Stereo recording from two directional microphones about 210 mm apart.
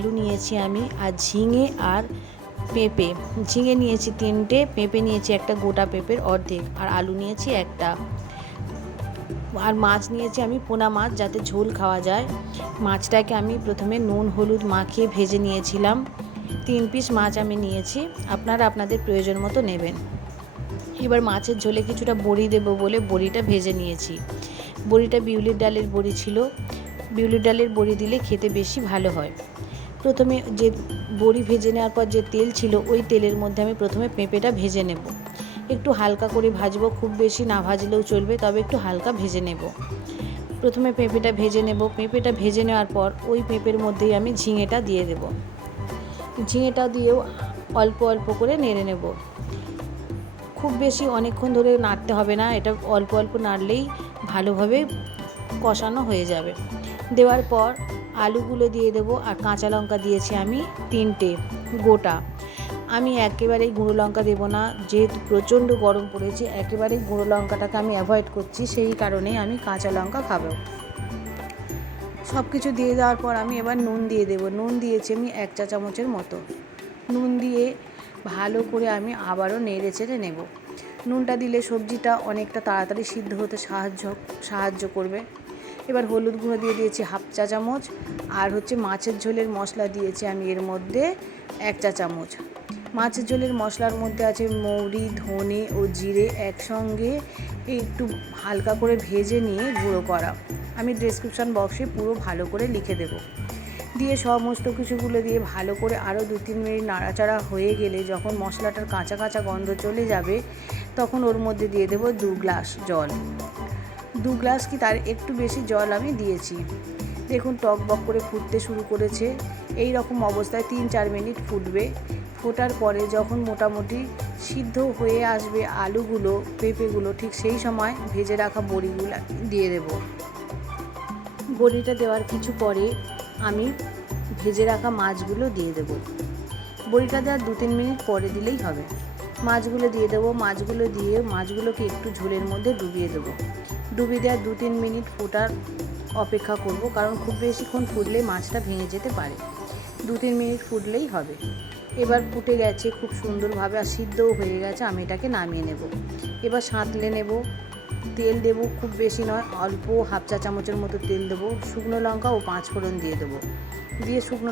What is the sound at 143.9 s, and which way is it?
Speech, 15° right (ahead or behind).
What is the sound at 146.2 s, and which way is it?
Speech, 20° right (ahead or behind).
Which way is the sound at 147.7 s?
Centre (ahead or behind).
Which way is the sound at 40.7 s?
30° right (ahead or behind).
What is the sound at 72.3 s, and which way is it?
A woman's voice, 15° right (ahead or behind).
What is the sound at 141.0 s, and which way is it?
Speech, 15° right (ahead or behind).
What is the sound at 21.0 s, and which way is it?
A woman's voice, 30° right (ahead or behind).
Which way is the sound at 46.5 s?
25° right (ahead or behind).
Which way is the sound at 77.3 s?
20° right (ahead or behind).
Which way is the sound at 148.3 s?
15° right (ahead or behind).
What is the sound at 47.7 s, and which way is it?
Speech, 25° right (ahead or behind).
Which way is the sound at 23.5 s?
35° right (ahead or behind).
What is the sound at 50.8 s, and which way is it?
Speech, 30° right (ahead or behind).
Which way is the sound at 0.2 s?
30° right (ahead or behind).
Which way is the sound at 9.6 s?
35° right (ahead or behind).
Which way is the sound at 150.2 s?
15° right (ahead or behind).